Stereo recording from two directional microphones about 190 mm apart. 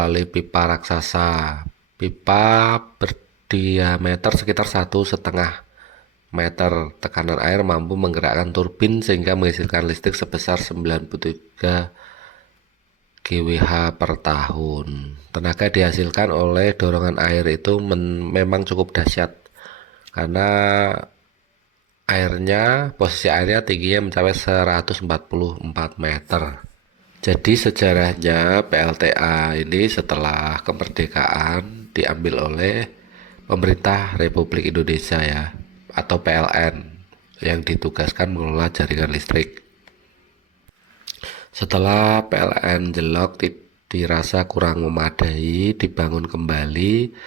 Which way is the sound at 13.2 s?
40° right (ahead or behind).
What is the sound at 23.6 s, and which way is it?
Speech, 40° right (ahead or behind).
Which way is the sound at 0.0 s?
40° right (ahead or behind).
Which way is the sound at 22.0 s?
40° right (ahead or behind).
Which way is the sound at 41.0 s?
35° right (ahead or behind).